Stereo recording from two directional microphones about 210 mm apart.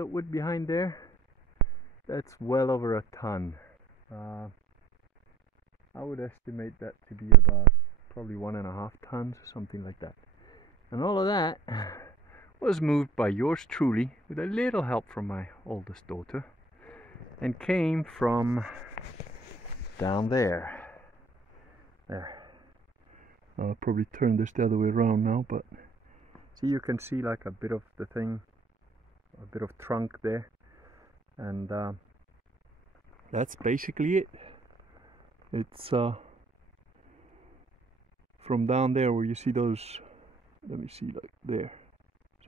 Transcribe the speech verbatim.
wood behind there, that's well over a ton. Uh, I would estimate that to be about probably one and a half tons, something like that. And all of that was moved by yours truly with a little help from my oldest daughter, and came from down there. There. I'll probably turn this the other way around now, but see, you can see like a bit of the thing, a bit of trunk there, and uh, that's basically it. It's uh, from down there where you see those, let me see, like there, see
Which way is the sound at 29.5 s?
10° right (ahead or behind).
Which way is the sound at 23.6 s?
45° right (ahead or behind).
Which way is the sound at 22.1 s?
20° right (ahead or behind).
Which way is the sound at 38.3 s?
30° right (ahead or behind).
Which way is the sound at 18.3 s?
15° right (ahead or behind).